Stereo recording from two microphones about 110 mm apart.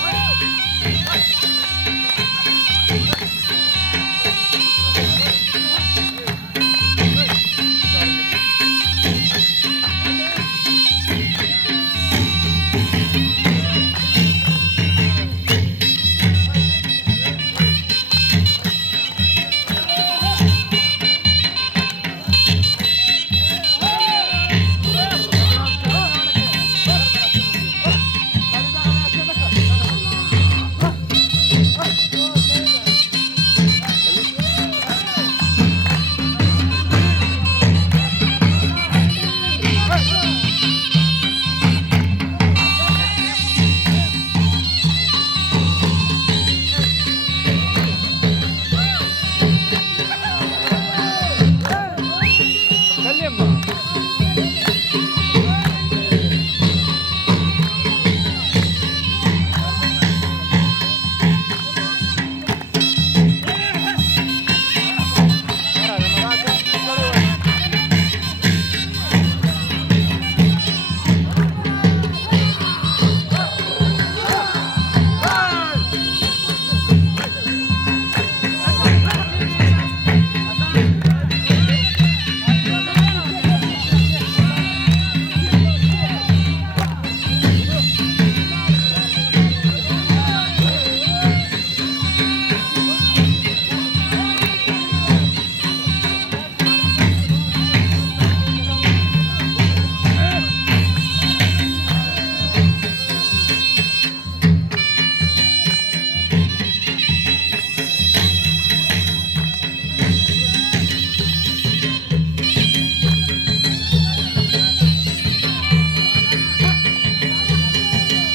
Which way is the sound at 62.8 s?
20° right (ahead or behind).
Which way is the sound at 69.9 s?
20° right (ahead or behind).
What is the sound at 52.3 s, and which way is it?
Music, 50° left (ahead or behind).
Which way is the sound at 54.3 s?
40° right (ahead or behind).